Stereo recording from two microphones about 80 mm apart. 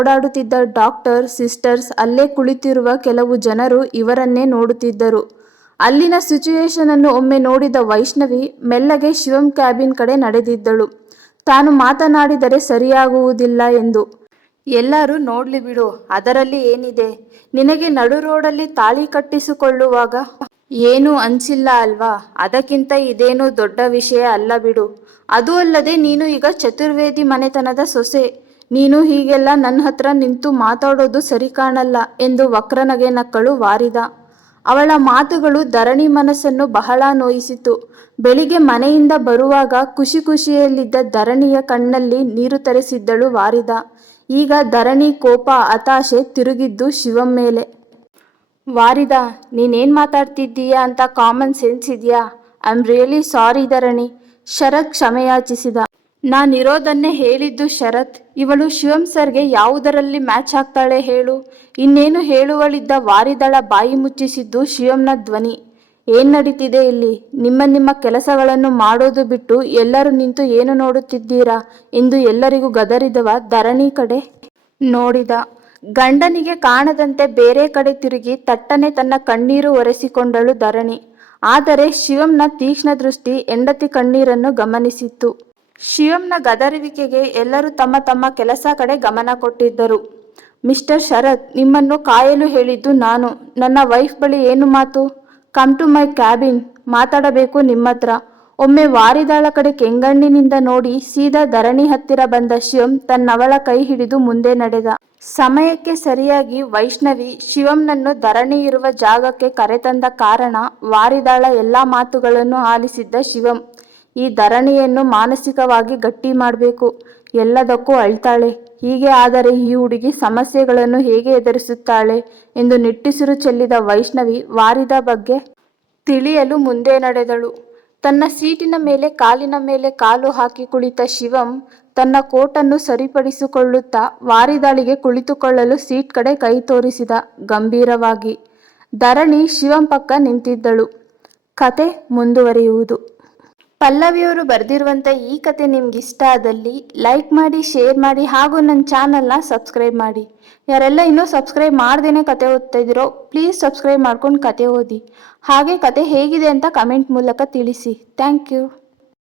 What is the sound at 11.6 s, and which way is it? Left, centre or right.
A woman's voice, centre.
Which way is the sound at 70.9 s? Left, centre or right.
Centre.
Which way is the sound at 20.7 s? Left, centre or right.
Right.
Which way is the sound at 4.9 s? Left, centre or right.
Centre.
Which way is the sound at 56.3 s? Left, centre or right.
Right.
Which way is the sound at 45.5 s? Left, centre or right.
Right.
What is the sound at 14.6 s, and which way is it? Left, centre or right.
A woman's voice, right.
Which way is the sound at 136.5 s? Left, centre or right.
Centre.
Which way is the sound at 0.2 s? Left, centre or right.
Left.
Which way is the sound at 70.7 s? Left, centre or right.
Centre.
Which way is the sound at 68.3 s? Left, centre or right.
Centre.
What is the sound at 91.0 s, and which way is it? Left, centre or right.
A woman's voice, right.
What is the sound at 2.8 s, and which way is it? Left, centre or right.
Speech, centre.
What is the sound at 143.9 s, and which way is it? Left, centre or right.
A woman's voice, right.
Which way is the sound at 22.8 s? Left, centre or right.
Right.